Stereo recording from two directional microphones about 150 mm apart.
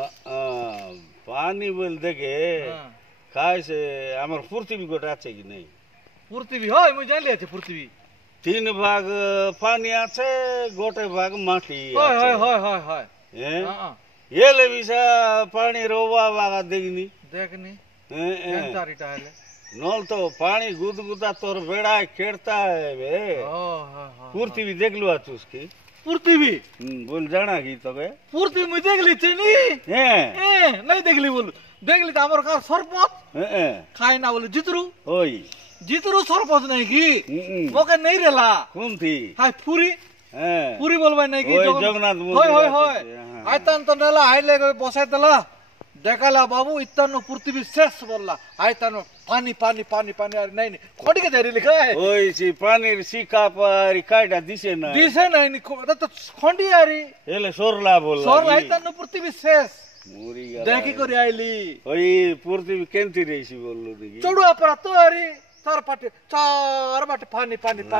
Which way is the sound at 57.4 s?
5° right (ahead or behind).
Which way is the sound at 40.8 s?
45° right (ahead or behind).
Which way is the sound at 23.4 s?
30° right (ahead or behind).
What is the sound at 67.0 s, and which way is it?
A man's voice, 20° right (ahead or behind).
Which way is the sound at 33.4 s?
5° left (ahead or behind).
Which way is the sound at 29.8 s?
15° right (ahead or behind).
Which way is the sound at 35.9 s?
45° right (ahead or behind).